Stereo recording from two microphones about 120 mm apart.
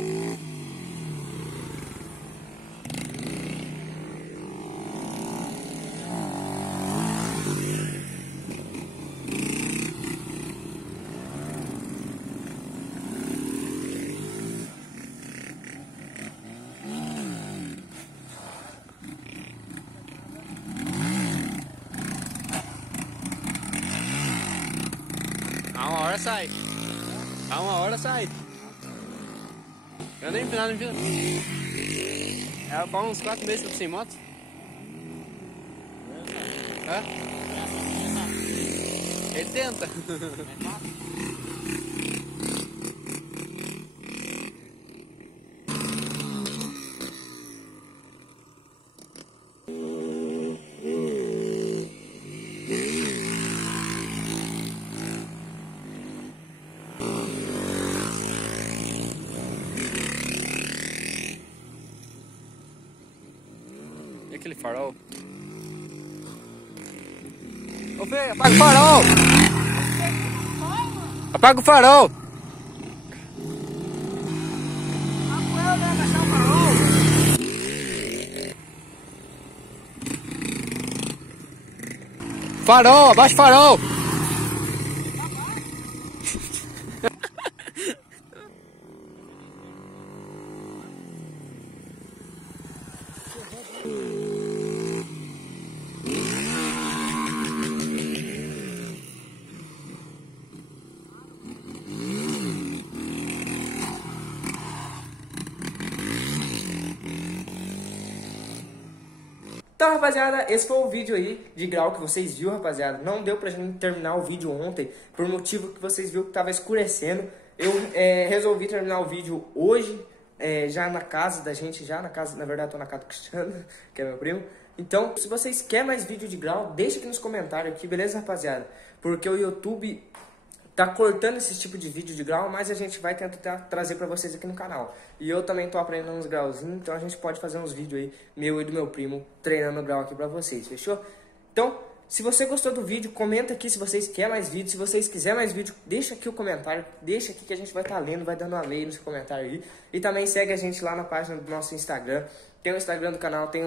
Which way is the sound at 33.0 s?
15° right (ahead or behind).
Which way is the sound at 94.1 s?
50° left (ahead or behind).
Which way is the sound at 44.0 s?
70° left (ahead or behind).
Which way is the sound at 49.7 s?
60° left (ahead or behind).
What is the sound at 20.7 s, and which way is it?
Vehicle, 45° left (ahead or behind).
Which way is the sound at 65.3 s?
40° left (ahead or behind).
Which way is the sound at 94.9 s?
75° left (ahead or behind).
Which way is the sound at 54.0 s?
Centre (ahead or behind).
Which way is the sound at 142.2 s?
30° left (ahead or behind).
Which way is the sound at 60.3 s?
90° right.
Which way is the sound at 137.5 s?
40° left (ahead or behind).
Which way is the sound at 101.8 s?
50° left (ahead or behind).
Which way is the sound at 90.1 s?
50° left (ahead or behind).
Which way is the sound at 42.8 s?
50° left (ahead or behind).